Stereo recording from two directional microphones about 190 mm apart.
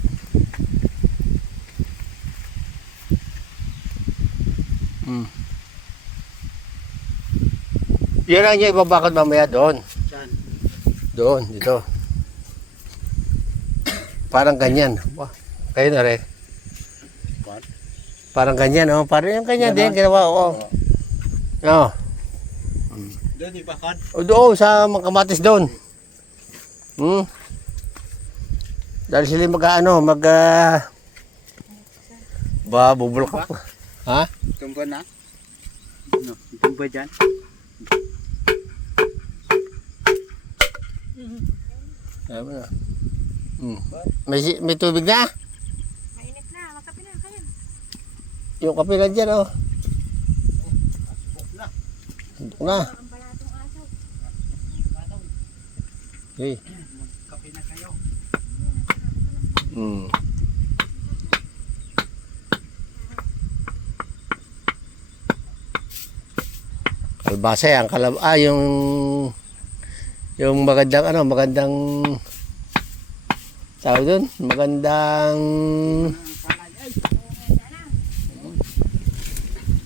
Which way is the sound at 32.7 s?
15° right (ahead or behind).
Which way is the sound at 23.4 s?
40° left (ahead or behind).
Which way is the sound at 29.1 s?
20° right (ahead or behind).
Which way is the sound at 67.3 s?
15° right (ahead or behind).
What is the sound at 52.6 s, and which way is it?
Speech, 25° right (ahead or behind).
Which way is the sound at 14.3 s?
15° right (ahead or behind).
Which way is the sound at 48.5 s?
25° right (ahead or behind).